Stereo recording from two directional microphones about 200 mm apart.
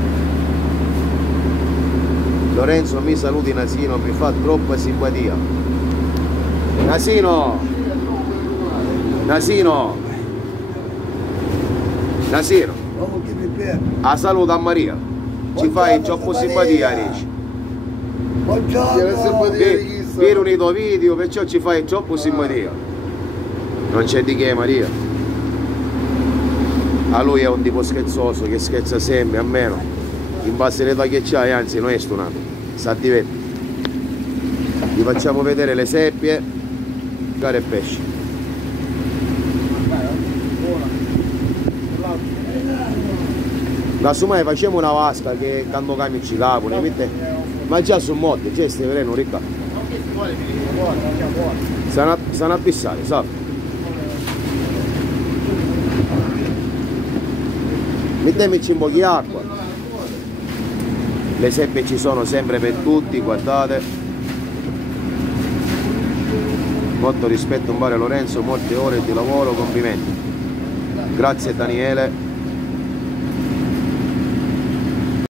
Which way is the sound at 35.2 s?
15° right (ahead or behind).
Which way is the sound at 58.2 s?
20° right (ahead or behind).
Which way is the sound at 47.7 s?
20° right (ahead or behind).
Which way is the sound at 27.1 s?
Centre (ahead or behind).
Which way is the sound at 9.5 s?
10° right (ahead or behind).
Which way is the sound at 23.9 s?
Centre (ahead or behind).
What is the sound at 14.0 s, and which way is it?
Speech, 5° right (ahead or behind).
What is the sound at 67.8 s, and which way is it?
Speech, centre (ahead or behind).